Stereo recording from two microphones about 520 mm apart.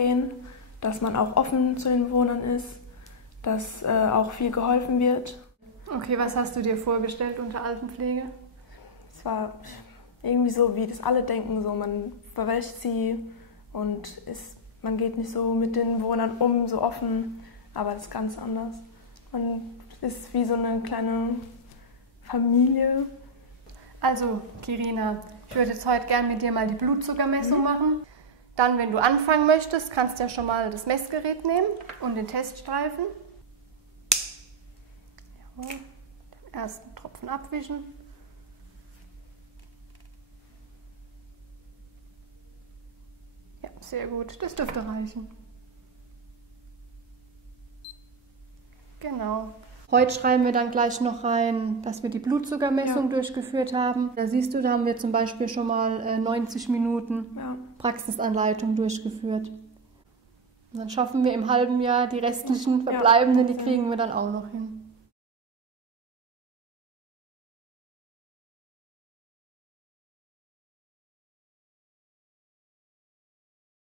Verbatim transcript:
dass man auch offen zu den Bewohnern ist, dass äh, auch viel geholfen wird. Okay, was hast du dir vorgestellt unter Altenpflege? Es war irgendwie so, wie das alle denken, so man verwäscht sie und ist, man geht nicht so mit den Bewohnern um, so offen, aber das ist ganz anders. Man ist wie so eine kleine Familie. Also, Kirina, ich würde jetzt heute gerne mit dir mal die Blutzuckermessung mhm. machen. Dann, wenn du anfangen möchtest, kannst du ja schon mal das Messgerät nehmen und den Teststreifen. Jawohl. Den ersten Tropfen abwischen. Ja, sehr gut. Das dürfte reichen. Genau. Heute schreiben wir dann gleich noch rein, dass wir die Blutzuckermessung ja. durchgeführt haben. Da siehst du, da haben wir zum Beispiel schon mal neunzig Minuten ja. Praxisanleitung durchgeführt. Und dann schaffen wir im halben Jahr die restlichen verbleibenden, ja. die kriegen wir dann auch noch hin.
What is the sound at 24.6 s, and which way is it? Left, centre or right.
A woman's voice, right.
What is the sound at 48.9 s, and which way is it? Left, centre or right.
Speech, right.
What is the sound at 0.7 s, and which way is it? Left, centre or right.
A woman's voice, left.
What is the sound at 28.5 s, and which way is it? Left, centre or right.
A woman's voice, right.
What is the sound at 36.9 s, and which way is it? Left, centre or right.
A woman's voice, right.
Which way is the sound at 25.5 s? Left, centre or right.
Right.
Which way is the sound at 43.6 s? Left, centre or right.
Right.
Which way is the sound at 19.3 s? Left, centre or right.
Left.